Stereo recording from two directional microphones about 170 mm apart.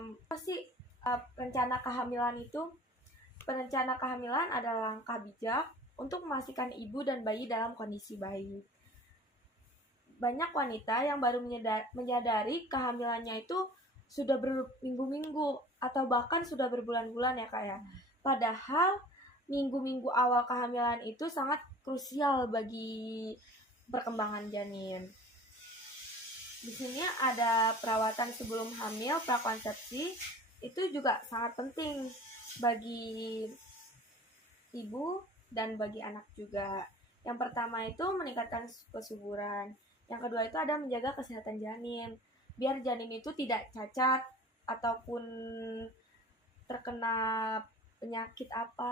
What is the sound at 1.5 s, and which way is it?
A woman's voice, 20° left (ahead or behind).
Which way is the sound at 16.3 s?
20° left (ahead or behind).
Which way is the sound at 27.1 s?
20° left (ahead or behind).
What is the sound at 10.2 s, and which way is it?
Speech, 20° left (ahead or behind).